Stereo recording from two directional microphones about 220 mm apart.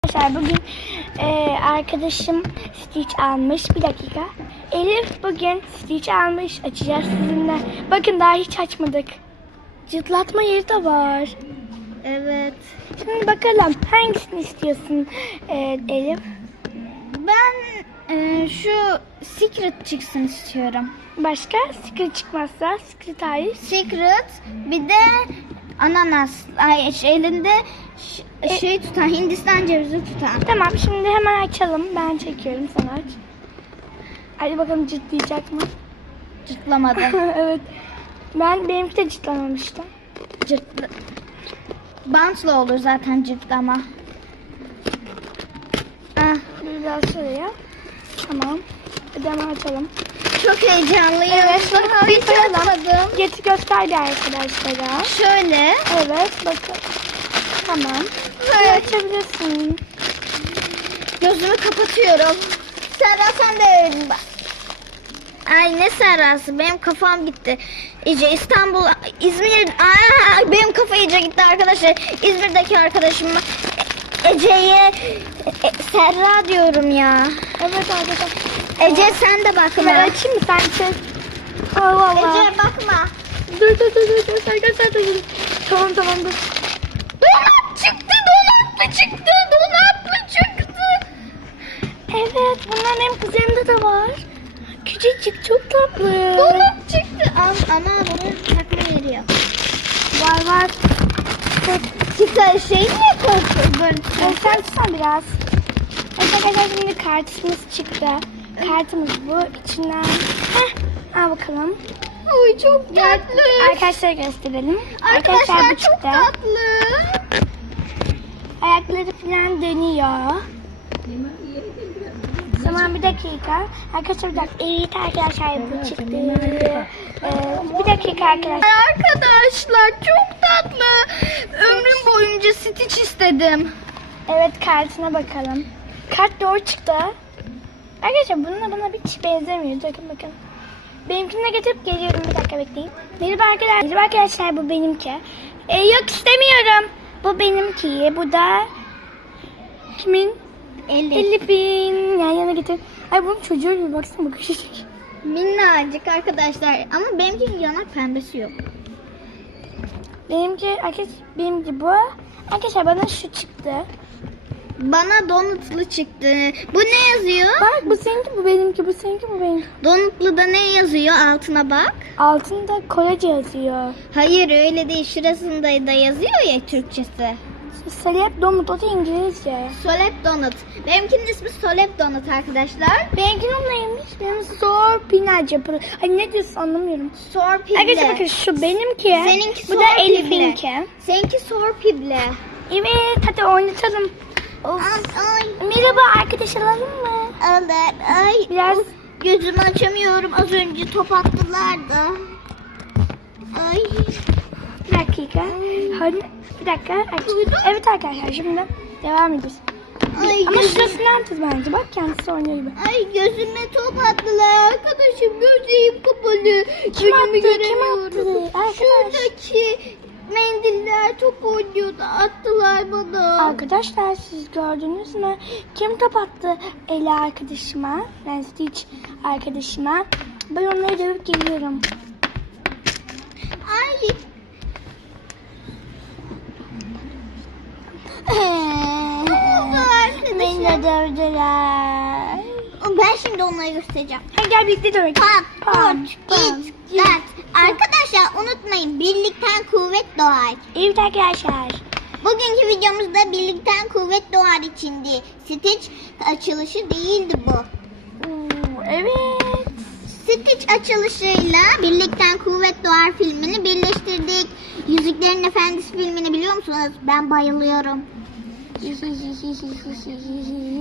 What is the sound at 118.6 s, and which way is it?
Speech, 25° right (ahead or behind).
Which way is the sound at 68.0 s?
55° right (ahead or behind).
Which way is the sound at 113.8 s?
40° right (ahead or behind).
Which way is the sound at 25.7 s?
45° right (ahead or behind).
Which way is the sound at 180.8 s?
65° right (ahead or behind).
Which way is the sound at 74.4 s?
45° right (ahead or behind).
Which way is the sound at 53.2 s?
10° right (ahead or behind).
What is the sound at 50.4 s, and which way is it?
A child's voice, 60° right (ahead or behind).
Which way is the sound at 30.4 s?
Centre (ahead or behind).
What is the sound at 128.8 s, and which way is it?
Speech, 60° right (ahead or behind).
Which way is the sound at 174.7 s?
45° right (ahead or behind).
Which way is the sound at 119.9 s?
25° right (ahead or behind).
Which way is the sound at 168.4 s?
20° right (ahead or behind).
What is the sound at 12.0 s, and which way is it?
Speech, 60° right (ahead or behind).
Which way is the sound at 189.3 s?
35° right (ahead or behind).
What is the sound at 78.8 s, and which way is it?
A child's voice, 35° right (ahead or behind).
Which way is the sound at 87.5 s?
45° right (ahead or behind).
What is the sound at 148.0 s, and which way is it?
Child singing, 10° right (ahead or behind).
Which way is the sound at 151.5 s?
5° right (ahead or behind).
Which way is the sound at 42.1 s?
70° right (ahead or behind).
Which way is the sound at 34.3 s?
10° right (ahead or behind).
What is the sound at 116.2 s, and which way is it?
Speech, 65° right (ahead or behind).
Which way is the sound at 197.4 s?
65° right (ahead or behind).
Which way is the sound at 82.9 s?
70° right (ahead or behind).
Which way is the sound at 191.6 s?
40° right (ahead or behind).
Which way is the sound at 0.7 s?
5° left (ahead or behind).